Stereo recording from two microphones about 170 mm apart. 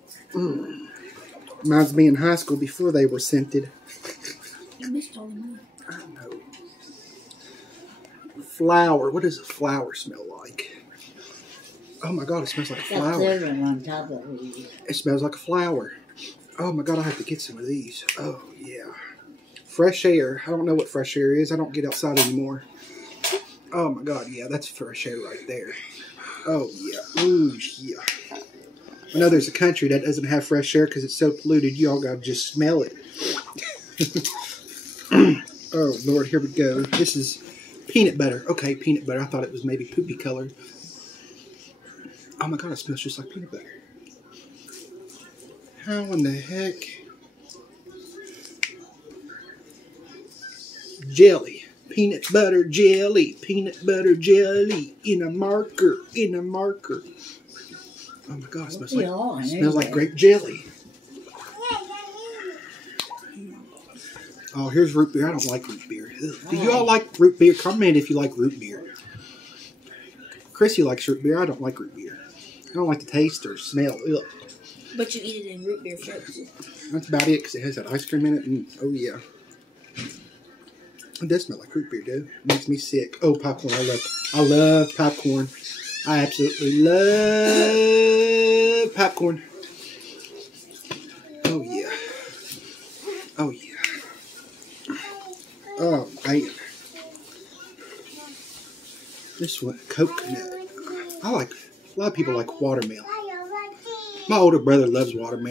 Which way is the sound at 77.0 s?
5° left (ahead or behind).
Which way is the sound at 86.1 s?
Centre (ahead or behind).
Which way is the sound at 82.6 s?
Centre (ahead or behind).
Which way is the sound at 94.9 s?
5° left (ahead or behind).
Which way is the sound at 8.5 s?
Centre (ahead or behind).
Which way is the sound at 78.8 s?
20° left (ahead or behind).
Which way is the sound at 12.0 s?
5° right (ahead or behind).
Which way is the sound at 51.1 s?
Centre (ahead or behind).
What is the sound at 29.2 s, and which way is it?
Speech, 5° left (ahead or behind).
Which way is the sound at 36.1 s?
Centre (ahead or behind).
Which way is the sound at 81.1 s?
Centre (ahead or behind).